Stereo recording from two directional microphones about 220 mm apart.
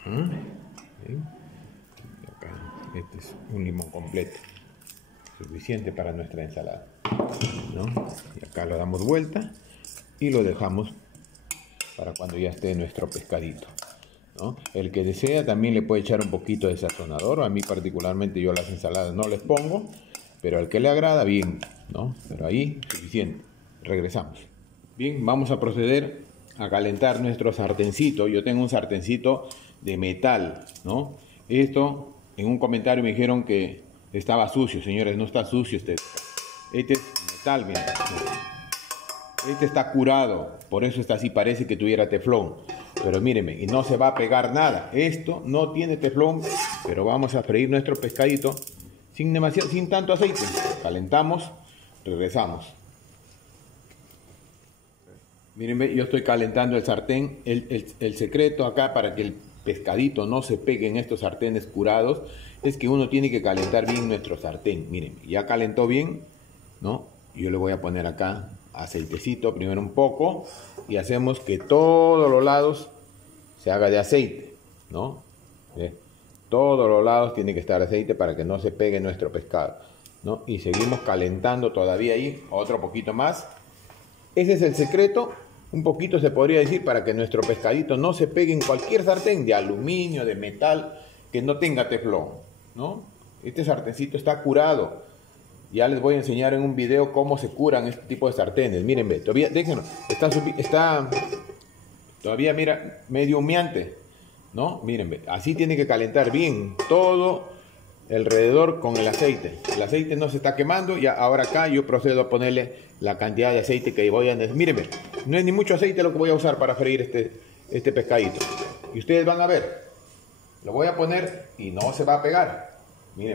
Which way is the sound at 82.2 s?
30° left (ahead or behind).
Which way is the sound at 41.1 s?
30° left (ahead or behind).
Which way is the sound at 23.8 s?
30° left (ahead or behind).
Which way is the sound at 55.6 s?
30° left (ahead or behind).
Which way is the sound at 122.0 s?
40° left (ahead or behind).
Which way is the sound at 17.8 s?
30° left (ahead or behind).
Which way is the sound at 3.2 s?
45° left (ahead or behind).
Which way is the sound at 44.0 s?
30° left (ahead or behind).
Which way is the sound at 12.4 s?
30° left (ahead or behind).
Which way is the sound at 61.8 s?
30° left (ahead or behind).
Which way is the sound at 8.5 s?
35° left (ahead or behind).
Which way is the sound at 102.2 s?
30° left (ahead or behind).